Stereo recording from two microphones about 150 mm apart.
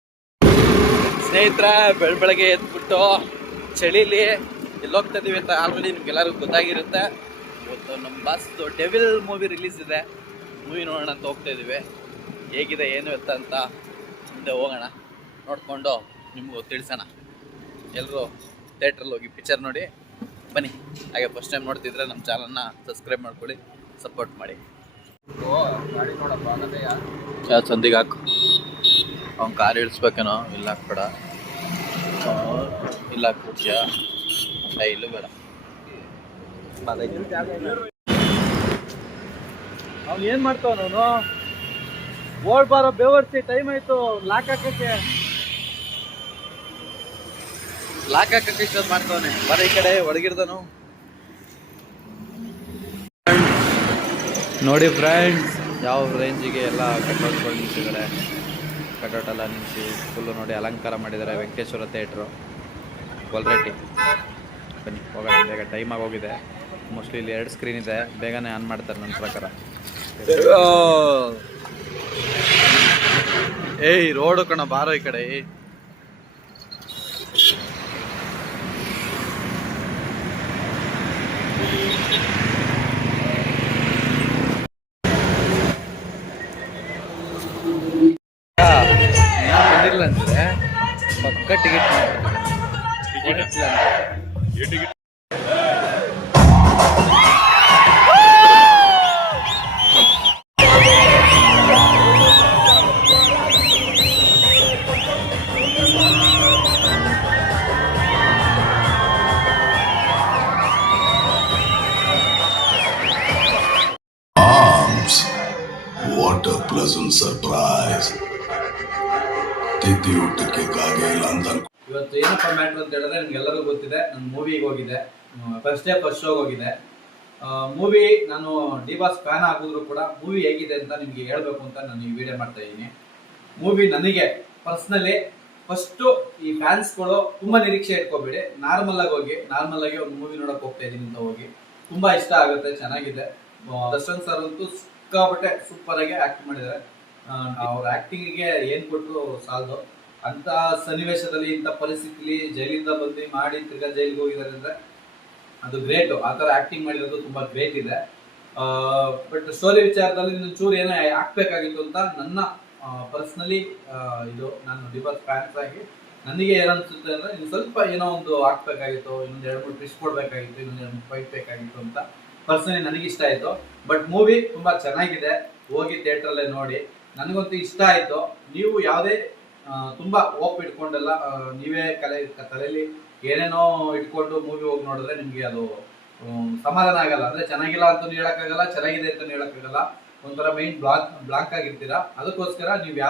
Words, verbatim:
ಸ್ನೇಹಿತರ, ಬೆಳ ಬೆಳಗ್ಗೆ ಎದ್ಬಿಟ್ಟು ಚಳಿಲಿ ಎಲ್ಲಿ ಹೋಗ್ತಾ ಇದೀವಿ ಅಂತ ಆಲ್ರೆಡಿ ನಿಮ್ಗೆಲ್ಲರಿಗೂ ಗೊತ್ತಾಗಿರುತ್ತೆ. ಇವತ್ತು ನಮ್ಮ ಬಾಸ್ದು ಡೆವಿಲ್ ಮೂವಿ ರಿಲೀಸ್ ಇದೆ. ಮೂವಿ ನೋಡೋಣ ಅಂತ ಹೋಗ್ತಾ ಇದೀವಿ. ಹೇಗಿದೆ ಏನು ಎತ್ತ ಅಂತ ಮುಂದೆ ಹೋಗೋಣ, ನೋಡಿಕೊಂಡು ನಿಮಗೂ ತಿಳಿಸೋಣ. ಎಲ್ಲರೂ ಥಿಯೇಟ್ರಲ್ಲಿ ಹೋಗಿ ಪಿಕ್ಚರ್ ನೋಡಿ ಬನ್ನಿ. ಹಾಗೆ ಫಸ್ಟ್ ಟೈಮ್ ನೋಡ್ತಿದ್ರೆ ನಮ್ಮ ಚಾನಲ್ನ ಸಬ್ಸ್ಕ್ರೈಬ್ ಮಾಡ್ಕೊಳ್ಳಿ, ಸಪೋರ್ಟ್ ಮಾಡಿ. ಗಾಡಿ ನೋಡಪ್ಪ ಯಾವ ಸಂದಿಗೆ ಹಾಕು. ಅವ್ನು ಕಾರ್ ಇಳಿಸ್ಬೇಕೇನೋ, ಇಲ್ಲ ಹಾಕ್ಬೇಡ, ಇಲ್ಲ ಹಾಕ್ಬಿಡ್ತೀಯ, ಇಲ್ಲೂ ಬೇಡ. ಅವ್ನು ಏನು ಮಾಡ್ತಾವ ಅವನು? ಓಡ್ಬಾರೋ ಬೇವರ್ಸಿ, ಟೈಮ್ ಆಯ್ತು. ಲಾಕ್ ಹಾಕಕ್ಕೆ ಲಾಕ್ ಹಾಕಕ್ಕೆ ಇಷ್ಟ ಮಾಡ್ತಾವನೆ. ಬರ ಈ ಕಡೆ ಒಳಗಿರ್ದನು ನೋಡಿ ಫ್ರೆಂಡ್ಸ್, ಯಾವ ರೇಂಜಿಗೆ ಎಲ್ಲ ಕಟೌಟ್ಗಳು ನಿಲ್ಸಿದ್ದಾರೆ. ಕಟೌಟ್ ಎಲ್ಲ ನಿಲ್ಲಿಸಿ ಫುಲ್ಲು ನೋಡಿ ಅಲಂಕಾರ ಮಾಡಿದ್ದಾರೆ. ವೆಂಕಟೇಶ್ವರ ಥಿಯೇಟ್ರು ಗೊಲ್ರೆಡ್ಡಿ. ಬನ್ನಿ ಹೋಗೋಣ, ಬೇಗ ಟೈಮ್ ಆಗೋಗಿದೆ. ಮೋಸ್ಟ್ಲಿ ಇಲ್ಲಿ ಎರಡು ಸ್ಕ್ರೀನ್ ಇದೆ, ಬೇಗನೆ ಆನ್ ಮಾಡ್ತಾರೆ ನನ್ನ ಪ್ರಕಾರ. ಏಯ್ ರೋಡು ಕಣ, ಬಾರೋ ಈ ಕಡೆ. ಬಂದಿಲ್ಲ ಅಂದ್ರೆ ಪಕ್ಕ ticket ticket What a pleasant surprise. ತಿದ್ದಿ ಊಟಕ್ಕೆ ಕಾಗೆ ಇಲ್ಲ ಅಂತ. ಇವತ್ತು ಏನಪ್ಪ ಮ್ಯಾಟ್ರ್ ಅಂತ ಹೇಳಿದ್ರೆ ನಿಮ್ಗೆಲ್ಲರಿಗೂ ಗೊತ್ತಿದೆ, ನಾನು ಮೂವಿಗೆ ಹೋಗಿದ್ದೆ. ಫಸ್ಟ್ ಡೇ ಫಸ್ಟ್ ಶೋಗೆ ಹೋಗಿದ್ದೆ. ಮೂವಿ ನಾನು ಡಿ ಬಾಸ್ ಫ್ಯಾನ್ ಆಗಿದ್ರು ಕೂಡ ಮೂವಿ ಹೇಗಿದೆ ಅಂತ ನಿಮಗೆ ಹೇಳ್ಬೇಕು ಅಂತ ನಾನು ಈ ವಿಡಿಯೋ ಮಾಡ್ತಾ ಇದ್ದೀನಿ. ಮೂವಿ ನನಗೆ ಪರ್ಸ್ನಲಿ ಫಸ್ಟು ಈ ಫ್ಯಾನ್ಸ್ಗಳು ತುಂಬ ನಿರೀಕ್ಷೆ ಇಟ್ಕೋಬೇಡಿ. ನಾರ್ಮಲ್ ಆಗಿ ಹೋಗಿ, ನಾರ್ಮಲ್ ಆಗಿ ಒಂದು ಮೂವಿ ನೋಡಕ್ ಹೋಗ್ತಾ ಇದ್ದೀನಿ ಅಂತ ಹೋಗಿ. ತುಂಬಾ ಇಷ್ಟ ಆಗುತ್ತೆ, ಚೆನ್ನಾಗಿದೆ. ದರ್ಶನ್ ಸರ್ ಅಂತೂ ಸಿಕ್ಕಾಪಟ್ಟೆ ಸೂಪರ್ ಆಗಿ ಆಕ್ಟ್ ಮಾಡಿದ್ದಾರೆ. ಅವ್ರ ಆಕ್ಟಿಂಗಿಗೆ ಏನ್ ಕೊಟ್ಟರು ಸಾಲದು. ಅಂತ ಸನ್ನಿವೇಶದಲ್ಲಿ, ಇಂಥ ಪರಿಸ್ಥಿತಿಲಿ ಜೈಲಿಂದ ಬಂದು ಮಾಡಿ ತಿರ್ಗಾ ಜೈಲಿಗೆ ಹೋಗಿದ್ದಾರೆ ಅಂದ್ರೆ ಅದು ಗ್ರೇಟ್. ಆ ತರ ಆಕ್ಟಿಂಗ್ ಮಾಡಿರೋದು ತುಂಬಾ ಗ್ರೇಟ್ ಇದೆ. ಬಟ್ ಸ್ಟೋರಿ ವಿಚಾರದಲ್ಲಿ ನನ್ನ ಚೂರು ಏನೋ ಹಾಕ್ಬೇಕಾಗಿತ್ತು ಅಂತ ನನ್ನ ಪರ್ಸನಲಿ ಇದು ನಾನು ಡಿಬಾಸ್ ಫ್ಯಾನ್ಸ್ ಆಗಿ ನನಗೆ ಏನನ್ಸುತ್ತೆ ಅಂದ್ರೆ ಇನ್ನು ಸ್ವಲ್ಪ ಏನೋ ಒಂದು ಹಾಕ್ಬೇಕಾಗಿತ್ತು, ಇನ್ನೊಂದು ಎರಡು ಮೂರು ಟ್ವಿಸ್ಟ್ ಕೊಡ್ಬೇಕಾಗಿತ್ತು, ಇನ್ನೊಂದು ಎರಡು ಮೂರು ಫೈಟ್ ಬೇಕಾಗಿತ್ತು ಅಂತ ಪರ್ಸನಲಿ ನನಗೆ ಇಷ್ಟ ಆಯ್ತು. ಬಟ್ ಮೂವಿ ತುಂಬಾ ಚೆನ್ನಾಗಿದೆ, ಹೋಗಿ ಥಿಯೇಟರ್ ಅಲ್ಲೇ ನೋಡಿ. ನನಗಂತೂ ಇಷ್ಟ ಆಯ್ತು. ನೀವು ಯಾವುದೇ ತುಂಬಾ ಹೋಪ್ ಇಟ್ಕೊಂಡೆಲ್ಲ ನೀವೇ ಕಲೆ ತಲೆಯಲ್ಲಿ ಏನೇನೋ ಇಟ್ಕೊಂಡು ಮೂವಿ ಹೋಗಿ ನೋಡಿದ್ರೆ ನಿಮ್ಗೆ ಅದು ಸಮಾಧಾನ ಆಗಲ್ಲ. ಅಂದ್ರೆ ಚೆನ್ನಾಗಿಲ್ಲ ಅಂತ ಹೇಳಕ್ಕಾಗಲ್ಲ, ಚೆನ್ನಾಗಿದೆ ಅಂತ ಹೇಳಕ್ಕಾಗಲ್ಲ. ಒಂಥರ ಮೈಂಡ್ ಬ್ಲಾಕ್ ಬ್ಲಾಕ್ ಆಗಿರ್ತೀರಾ. ಅದಕ್ಕೋಸ್ಕರ ನೀವು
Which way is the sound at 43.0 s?
5° left (ahead or behind).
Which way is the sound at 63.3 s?
Centre (ahead or behind).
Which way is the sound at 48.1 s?
5° right (ahead or behind).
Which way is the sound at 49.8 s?
15° left (ahead or behind).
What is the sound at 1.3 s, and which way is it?
Speech, 15° right (ahead or behind).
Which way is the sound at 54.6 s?
Centre (ahead or behind).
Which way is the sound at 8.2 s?
10° right (ahead or behind).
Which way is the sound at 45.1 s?
90° left.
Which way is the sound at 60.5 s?
Centre (ahead or behind).